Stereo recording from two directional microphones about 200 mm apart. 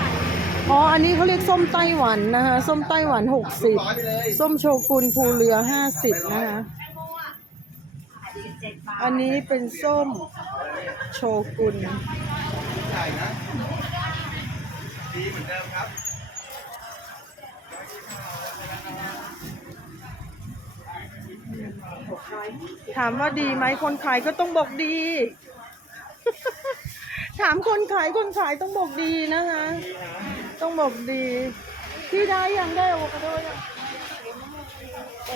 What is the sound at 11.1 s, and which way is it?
Speech, 35° right (ahead or behind).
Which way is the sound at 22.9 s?
5° left (ahead or behind).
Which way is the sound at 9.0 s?
30° right (ahead or behind).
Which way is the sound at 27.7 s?
15° right (ahead or behind).